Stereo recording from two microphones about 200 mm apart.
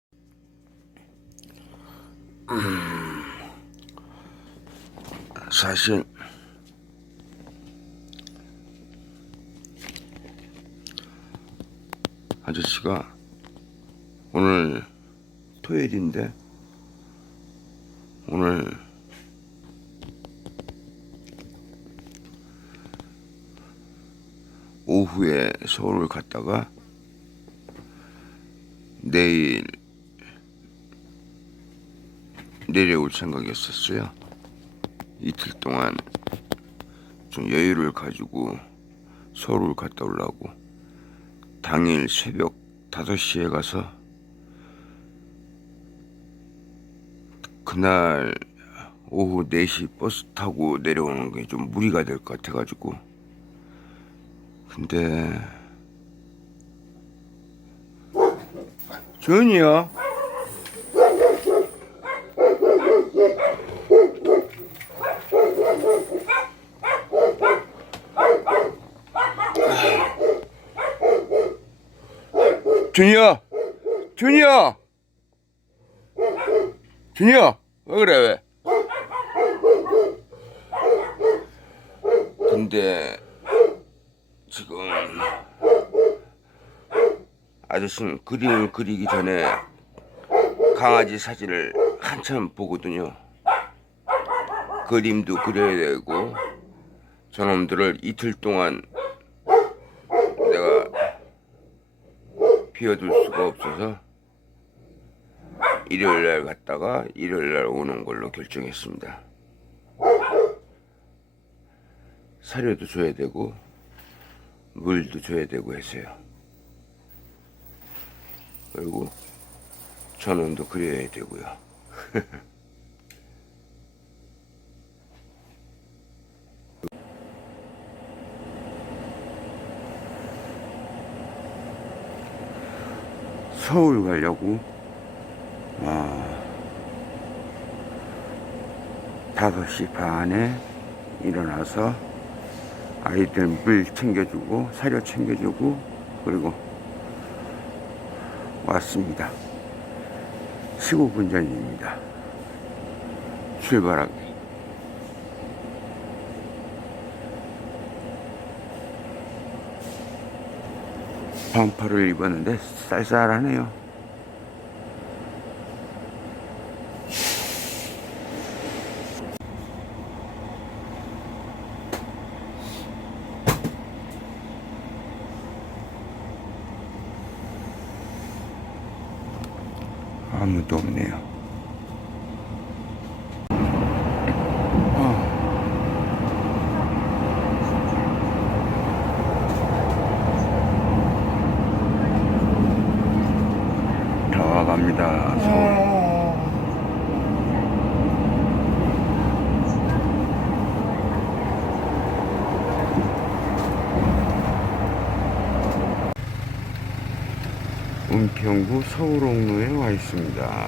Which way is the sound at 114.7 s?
10° right (ahead or behind).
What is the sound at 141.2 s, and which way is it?
Speech, 5° right (ahead or behind).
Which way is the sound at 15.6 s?
15° right (ahead or behind).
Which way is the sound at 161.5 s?
30° right (ahead or behind).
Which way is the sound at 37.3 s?
Centre (ahead or behind).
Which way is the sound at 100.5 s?
5° right (ahead or behind).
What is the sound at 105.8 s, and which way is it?
Speech, 5° right (ahead or behind).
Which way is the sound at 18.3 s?
5° right (ahead or behind).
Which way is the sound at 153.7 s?
20° right (ahead or behind).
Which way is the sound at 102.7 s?
5° right (ahead or behind).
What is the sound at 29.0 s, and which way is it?
Speech, 10° right (ahead or behind).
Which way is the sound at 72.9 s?
Centre (ahead or behind).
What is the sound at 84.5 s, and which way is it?
Dog, 15° right (ahead or behind).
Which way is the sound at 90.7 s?
5° right (ahead or behind).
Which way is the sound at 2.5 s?
10° right (ahead or behind).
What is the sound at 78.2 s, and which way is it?
Speech, centre (ahead or behind).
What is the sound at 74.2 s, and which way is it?
Speech, 10° right (ahead or behind).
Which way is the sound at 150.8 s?
10° right (ahead or behind).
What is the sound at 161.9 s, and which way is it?
Speech, 20° right (ahead or behind).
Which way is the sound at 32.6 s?
5° right (ahead or behind).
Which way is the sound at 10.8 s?
25° right (ahead or behind).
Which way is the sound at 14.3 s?
5° right (ahead or behind).